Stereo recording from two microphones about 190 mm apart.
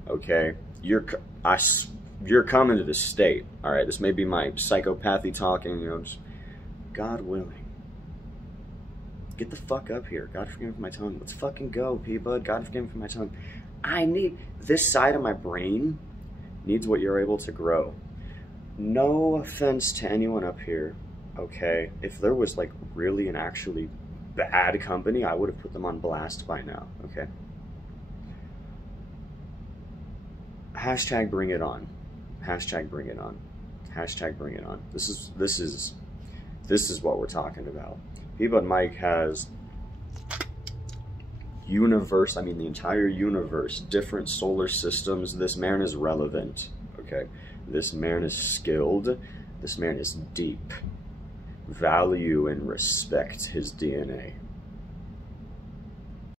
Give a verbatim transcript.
okay? You're, I, you're coming to this state, all right? This may be my psychopathy talking, you know, just, God willing. Get the fuck up here. God forgive me for my tongue. Let's fucking go, P-Bud. God forgive me for my tongue. I need, this side of my brain needs what you're able to grow. No offense to anyone up here, okay? If there was like really an actually bad company, I would have put them on blast by now, okay? Hashtag bring it on. Hashtag bring it on. Hashtag bring it on. This is, this is, this is what we're talking about. P-Bud Mike has universe, I mean the entire universe, different solar systems. This man is relevant, okay? This man is skilled. This man is deep. Value and respect his D N A.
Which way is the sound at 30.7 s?
10° left (ahead or behind).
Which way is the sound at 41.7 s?
15° left (ahead or behind).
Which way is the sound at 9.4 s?
10° left (ahead or behind).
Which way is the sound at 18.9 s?
10° left (ahead or behind).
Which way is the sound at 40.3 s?
5° right (ahead or behind).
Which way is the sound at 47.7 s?
10° left (ahead or behind).